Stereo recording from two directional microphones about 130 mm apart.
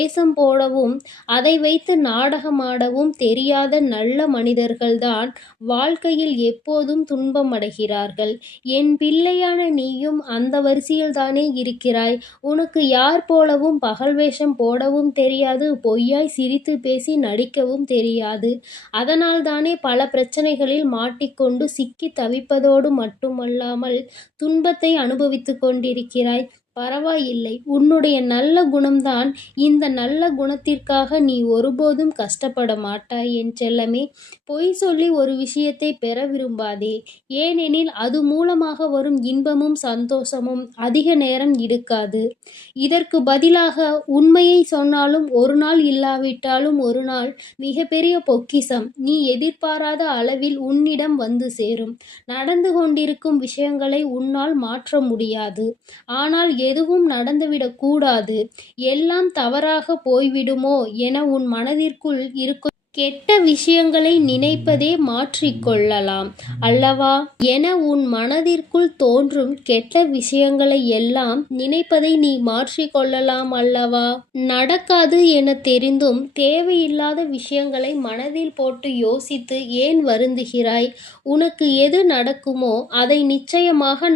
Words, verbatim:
வேஷம் போடவும் அதை வைத்து நாடகமாடவும் தெரியாத நல்ல மனிதர்கள்தான் வாழ்க்கையில் எப்போதும் துன்பமடைகிறார்கள். என் பிள்ளையான நீயும் அந்த வரிசையில்தானே இருக்கிறாய். உனக்கு யார் போலவும் பகல் வேஷம் போடவும் தெரியாது, பொய்யாய் சிரித்து பேசி நடிக்கவும் தெரியாது. அதனால் தானே பல பிரச்சனைகளில் மாட்டிக்கொண்டு சிக்கி தவிப்பதோடு மட்டுமல்லாமல் துன்பத்தை அனுபவித்து கொண்டிருக்கிறாய். பரவாயில்லை, உன்னுடைய நல்ல குணம்தான். இந்த நல்ல குணத்திற்காக நீ ஒருபோதும் கஷ்டப்பட மாட்டாய் என் செல்லமே. பொய் சொல்லி ஒரு விஷயத்தை பெற விரும்பாதே. ஏனெனில் அது மூலமாக வரும் இன்பமும் சந்தோஷமும் அதிக நேரம் எடுக்காது. இதற்கு பதிலாக உண்மையை சொன்னாலும் ஒரு நாள் இல்லாவிட்டாலும் ஒரு நாள் மிகப்பெரிய பொக்கிஷம் நீ எதிர்பாராத அளவில் உன்னிடம் வந்து சேரும். நடந்து கொண்டிருக்கும் விஷயங்களை உன்னால் மாற்ற முடியாது. ஆனால் எதுவும் நடந்துவிடக் கூடாது. எல்லாம் தவறாக போய்விடுமோ என உன் மனதிற்குள் இருக்கும் கெட்ட விஷயங்களை நினைப்பதே மாற்றிக்கொள்ளலாம் அல்லவா என உன் மனதிற்குள் தோன்றும் கெட்ட விஷயங்களை எல்லாம் நினைப்பதை நீ மாற்றிக்கொள்ளலாம் அல்லவா. நடக்காது என தெரிந்தும் தேவையில்லாத விஷயங்களை மனதில் போட்டு யோசித்து ஏன் வருந்துகிறாய்? உனக்கு எது நடக்குமோ அதை நிச்சயமாக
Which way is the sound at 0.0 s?
35° left (ahead or behind).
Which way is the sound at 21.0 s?
40° left (ahead or behind).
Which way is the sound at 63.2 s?
40° left (ahead or behind).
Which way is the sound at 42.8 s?
40° left (ahead or behind).